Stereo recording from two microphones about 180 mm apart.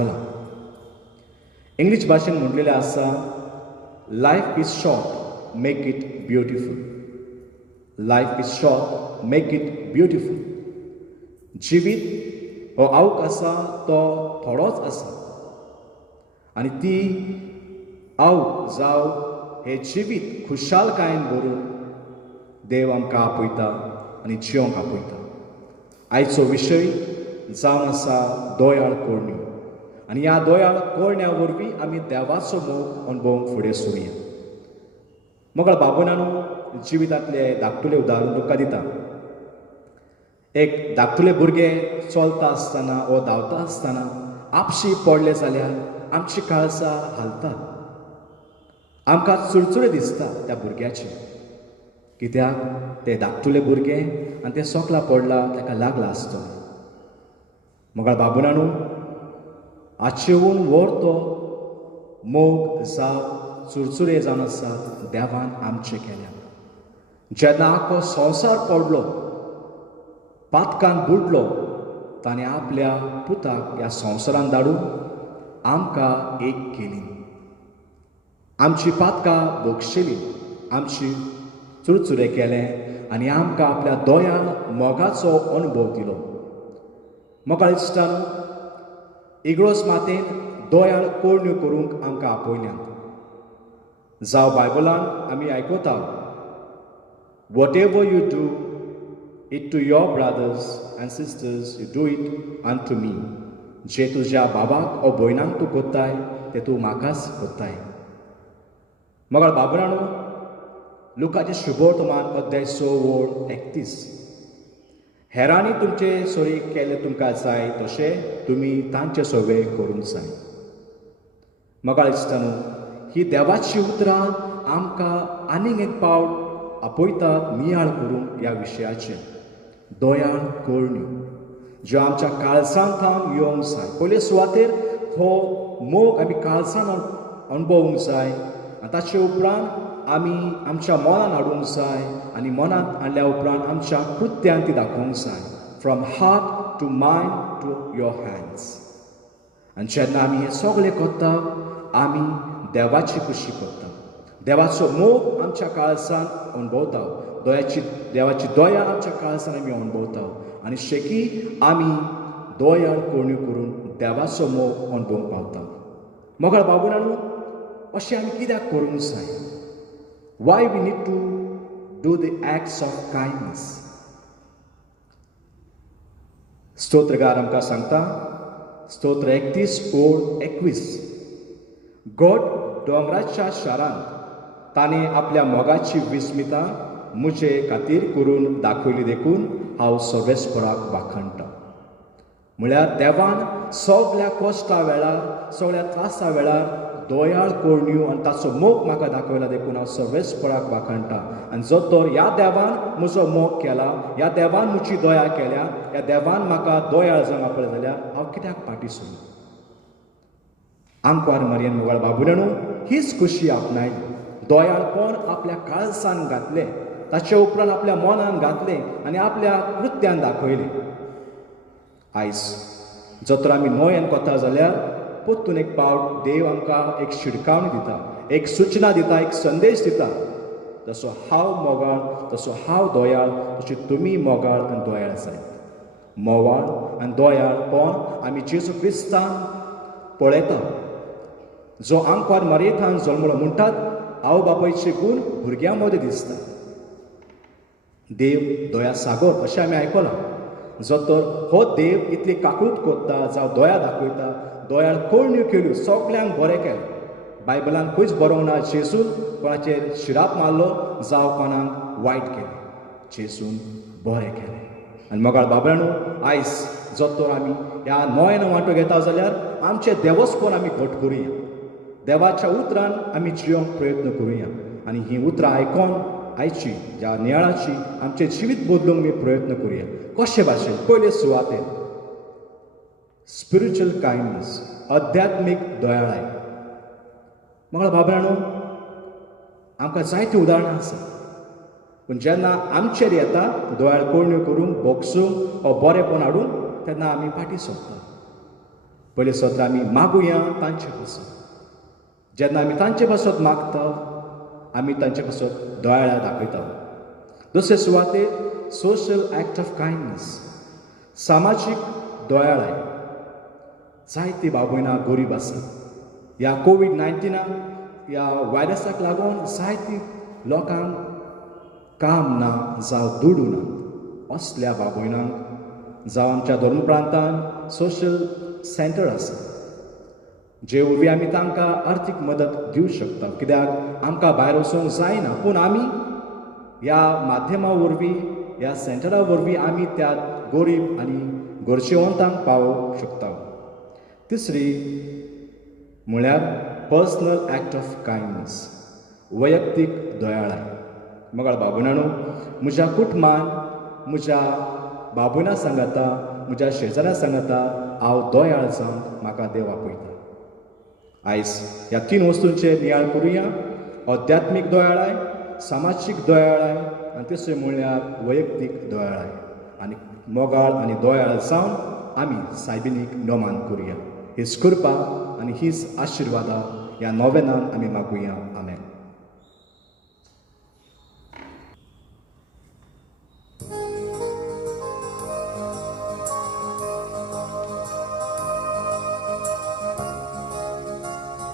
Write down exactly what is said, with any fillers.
English भाशेन म्हटलेलें आसा, life is short, make it beautiful. Life is short, make it beautiful. जिवीत हो आवक आसा तो थोडोच आसा आनी ती आवक जावं हे जिवीत खुशालकायेन भरून देव आमकां आपयता आनी जियोंक आपयता. आयचो विशय जावन आसा दोयाळ कोळणी आनी ह्या दोयाळ कोळण्या वरवीं आमी देवाचो मोग अणभवूंक फुडें सरुया. मोगळ बाबूनानू जिवितांतले धाकटुलें उदाहरण तुमकां दिता. एक धाकटुलें भुरगें चलता आसतना वो धांवता आसतना आपशी पडलें जाल्यार आमची काळजां हालता. आमकां चुळचुळे दिसता त्या भुरग्याचे, कित्याक तें धाकटुलें भुरगें आनी तें सोंकला पडलां, ताका लागला आसतलो. मोगळ बाबूनानू आचेवून वर तो मोग जावं चुरचुरे जावन आसा देवान आमचे केल्या. जेन्ना आख्खो संवसार पडलो, पातकान बुडलो, ताणें आपल्या पुताक ह्या संवसारान धाडून आमकां एक केली. आमची पातकां भोगशेली, आमची चुरचुरे केलें आनी आमकां आपल्या दोयाळ मोगाचो अणभव दिलो. म्हाका दिसता इगळोस मातेन दोयाळ कोळण्यो करूंक आमकां आपयल्यात. जावं बायबलान आमी आयकता, what ever you do it to your brothers end sisters, you do it unto मी. जे तुज्या बाबाक ओ भयणांक तूं कोत्ताय तें तूं म्हाकाच कोत्ताय. मोगळ बाबराणू लुकाचें शुभवर्तमान अध्याय स ओळ एकतीस. हेरांनी तुमचे सोरी केले तुमकां जाय तशें तुमी तांचे सोवे करूंक जाय. म्हाका दिसता न्हू ही देवाची उतरां आमकां आनीक एक पावट आपयतात नियाळ करून ह्या विशयाचेर. दोयाळ कोळण्यो ज्यो आमच्या काळजांत थांब येवंक जाय. पयले सुवातेर हो मोग आमी काळजांत अणभवूंक जाय आनी ताचे उपरांत आमी आमच्या मनांत हाडूंक जाय आनी मनांत हाडल्या उपरांत आमच्या कृत्यान ती दाखोवंक जाय. From heart to mind to your hands. आनी जेन्ना आमी हें सगळें करता आमी देवाची खुशी करता. देवाचो मोग आमच्या काळजांत अणभवता. दोयाची देवाची दोया आमच्या काळजांत आमी अणभवता आनी शेकी आमी दोयाळ कोळण्यो करून देवाचो मोग अणभवूंक पावता. मोगळ बाबूनानू अशें आमी कित्याक करूंक जाय? Why we need to do the acts of kindness? स्तोत्रगार आमकां सांगता, स्तोत्र एकतीस ओळ एकवीस. गॉड दोंगराच्या शारांत ताणें आपल्या मोगाची विस्मितां म्हजे खातीर करून दाखयली देखून हांव सर्वेस्पराक वाखणटा. म्हळ्यार देवान सगळ्या कश्टा वेळार सगळ्या त्रासा वेळार दोयाळ कोळण्यो आनी ताचो मोग म्हाका दाखयला देखून हांव सर्वेस्पराक वाखणटा. आनी जो तर ह्या देवान म्हजो मोग केला, ह्या देवान म्हजी दोया केल्या, ह्या देवान म्हाका दोयाळ जर आपले जाल्यार हांव कित्याक फाटीं सरू? आंकवार मरियन मुगाळ बाबुल्यानो, हीच खुशी आपणाय. दोयाळपण आपल्या काळसान घातले, ताचे उपरांत आपल्या मनान घातले आनी आपल्या कृत्यान दाखयले. आयज जर आमी नोयेन कोता जाल्यार परतून एक पावट देव आमकां एक शिडकावणी दिता, एक सूचना दिता, एक संदेश दिता. जसो हांव मोगाळ, तसो हांव दोयाळ, तशी तुमी मोगाळ आनी दोयाळ जाय. मोवाळ आनी दोयाळपण आमी जेजू क्रिस्तान पळयता, जो आंकवार मरियेंतान जल्मलो म्हणटात आवय बापायचे गूण भुरग्यां मदें दिसता. देव दोया सागर अशें आमी आयकलां. जो तर हो देव इतली काकूट कोत्ता, जावं दोया दाखयता, दोयाळ कळण्यो केल्यो, सगल्यांक बरें केलें. बायबलान खंयच बरोवंक ना जेजून कोणाचेर शिराप मारलो जावं कोणाक वायट केलें. जेजून बरें केलें. आनी मोगाळ बाबड्यानो, आयज जर तर आमी ह्या नोयेन वांटो घेता जाल्यार आमचें देवस्पण आमी घट करुया. देवाच्या उतरान आमी जियोंक प्रयत्न करुया आनी हीं उतरां आयकोन आयची ह्या नियाळाची आमचें जिवीत बदलूंक आमी प्रयत्न करुया. कशे भाशेन? पयले सुवातेर स्पिरिच्युअल कायंडनेस, अध्यात्मीक दोयाळाय. मोगाळ बाबड्यानो, आमकां जायतीं उदाहरणां आसा, पूण जेन्ना आमचेर येता दोयाळ कळण्यो करूंक, बोगसूंक वा बरेंपण हाडूंक, तेन्ना आमी फाटीं सरता. पयले सत्र आमी मागुया तांचे पासत. जेन्ना आमी तांचे पासत मागता, आमी तांचे पासत दोयाळ दाखयता. दुसरे सुवातेर सोशल एक्ट ऑफ कायंडनेस, सामाजीक दोयाळाय. जायतीं बाबयनां गरीब आसा. ह्या कोवीड नायन्टीनाक, ह्या वायरसाक लागून जायतीं लोकांक काम ना जावं दुडू ना. असल्या बाबयनांक जावं आमच्या धर्म प्रांतान सोशल सेंटर आसा, जे वरवीं आमी तांकां आर्थीक मदत दिवंक शकता. कित्याक आमकां भायर वचूंक जायना, पूण आमी ह्या माध्यमा वरवीं, ह्या सेंटरा वरवीं आमी त्या गरीब आनी गरजेवंतांक पावोवंक शकता. तिसरी म्हळ्यार पर्सनल एक्ट ऑफ कायंडनेस, वैयक्तीक दोयाळाय. मोगाळ बाबुयनानो, म्हज्या कुटुंबान, म्हज्या बाबुयना सांगता, म्हज्या शेजाऱ्या सांगता हांव दोयाळ जावंक म्हाका देव आपयता. आयज ह्या तीन वस्तूंचेर नियाळ करुया. अध्यात्मीक दोयाळाय, सामाजीक दोयाळाय आनी तिसरें म्हळ्यार वैयक्तीक दोयाळाय. आनी मोगाळ आनी दोयाळ जावन आमी सायबिणीक नोमान करुया. हीच कृपा आनी हीच आशिर्वादां ह्या नोवेनान आमी मागुया. आमेन.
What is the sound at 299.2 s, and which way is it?
A man's voice, 55° right (ahead or behind).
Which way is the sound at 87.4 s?
55° right (ahead or behind).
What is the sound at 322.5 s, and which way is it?
A man's voice, 55° right (ahead or behind).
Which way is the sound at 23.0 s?
55° right (ahead or behind).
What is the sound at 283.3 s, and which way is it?
A man's voice, 55° right (ahead or behind).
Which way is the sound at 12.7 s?
55° right (ahead or behind).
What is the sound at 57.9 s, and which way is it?
A man's voice, 55° right (ahead or behind).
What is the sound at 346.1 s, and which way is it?
A man's voice, 55° right (ahead or behind).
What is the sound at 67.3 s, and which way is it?
A man's voice, 55° right (ahead or behind).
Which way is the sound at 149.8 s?
55° right (ahead or behind).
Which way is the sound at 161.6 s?
55° right (ahead or behind).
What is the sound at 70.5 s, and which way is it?
A man's voice, 55° right (ahead or behind).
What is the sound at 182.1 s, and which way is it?
A man's voice, 55° right (ahead or behind).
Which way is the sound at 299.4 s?
55° right (ahead or behind).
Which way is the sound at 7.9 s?
55° right (ahead or behind).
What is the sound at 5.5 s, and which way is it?
A man's voice, 55° right (ahead or behind).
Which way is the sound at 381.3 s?
55° right (ahead or behind).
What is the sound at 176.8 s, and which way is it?
A man's voice, 55° right (ahead or behind).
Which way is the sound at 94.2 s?
55° right (ahead or behind).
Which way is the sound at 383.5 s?
25° right (ahead or behind).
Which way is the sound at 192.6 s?
55° right (ahead or behind).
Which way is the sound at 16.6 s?
55° right (ahead or behind).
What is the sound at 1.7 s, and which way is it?
Mantra, 55° right (ahead or behind).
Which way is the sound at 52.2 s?
55° right (ahead or behind).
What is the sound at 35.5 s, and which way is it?
A man's voice, 55° right (ahead or behind).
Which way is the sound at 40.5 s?
55° right (ahead or behind).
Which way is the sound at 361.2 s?
55° right (ahead or behind).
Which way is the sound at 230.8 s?
55° right (ahead or behind).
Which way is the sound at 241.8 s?
55° right (ahead or behind).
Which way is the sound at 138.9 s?
55° right (ahead or behind).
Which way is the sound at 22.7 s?
55° right (ahead or behind).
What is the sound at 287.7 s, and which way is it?
A man's voice, 55° right (ahead or behind).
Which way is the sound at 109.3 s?
55° right (ahead or behind).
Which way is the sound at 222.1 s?
55° right (ahead or behind).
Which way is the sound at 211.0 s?
55° right (ahead or behind).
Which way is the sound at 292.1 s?
55° right (ahead or behind).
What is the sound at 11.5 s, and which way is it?
A man's voice, 55° right (ahead or behind).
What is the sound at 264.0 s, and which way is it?
A man's voice, 55° right (ahead or behind).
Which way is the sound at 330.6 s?
55° right (ahead or behind).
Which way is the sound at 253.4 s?
55° right (ahead or behind).